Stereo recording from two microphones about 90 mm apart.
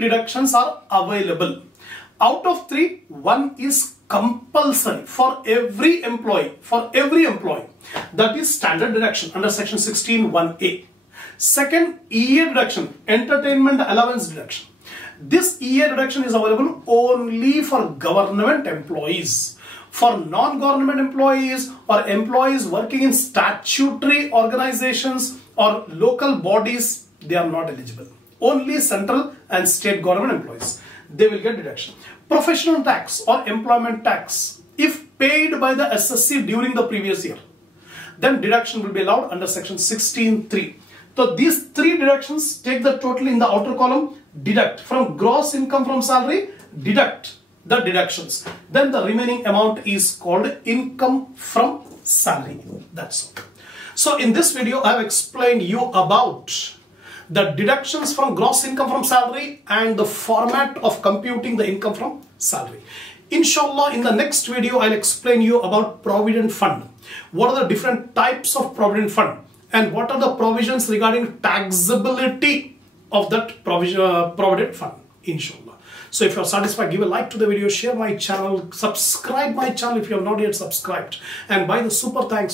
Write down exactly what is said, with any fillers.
deductions are available. Out of three, one is compulsory for every employee, for every employee. That is standard deduction under section sixteen one A. Second, E A deduction, entertainment allowance deduction. This E A deduction is available only for government employees. For non-government employees or employees working in statutory organizations or local bodies, they are not eligible. Only central and state government employees, they will get deduction. Professional tax or employment tax, if paid by the S S C during the previous year, then deduction will be allowed under section sixteen three. So these three deductions, take the total in the outer column, deduct from gross income from salary, deduct the deductions. Then the remaining amount is called income from salary. That's all. So in this video, I have explained you about the deductions from gross income from salary and the format of computing the income from salary. Inshallah, in the next video, I'll explain you about Provident Fund. What are the different types of Provident Fund and what are the provisions regarding taxability of that provision, uh, Provident Fund, inshallah. So if you are satisfied, give a like to the video, share my channel, subscribe my channel if you have not yet subscribed, and buy the super thanks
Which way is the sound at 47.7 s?
20° left (ahead or behind).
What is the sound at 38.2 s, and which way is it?
Speech, 20° left (ahead or behind).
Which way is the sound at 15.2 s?
15° left (ahead or behind).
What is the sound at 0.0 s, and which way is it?
Speech, 15° left (ahead or behind).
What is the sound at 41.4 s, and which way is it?
Speech, 15° left (ahead or behind).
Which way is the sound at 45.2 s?
10° left (ahead or behind).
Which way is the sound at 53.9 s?
5° left (ahead or behind).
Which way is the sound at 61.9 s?
Centre (ahead or behind).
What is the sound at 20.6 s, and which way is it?
Speech, 15° left (ahead or behind).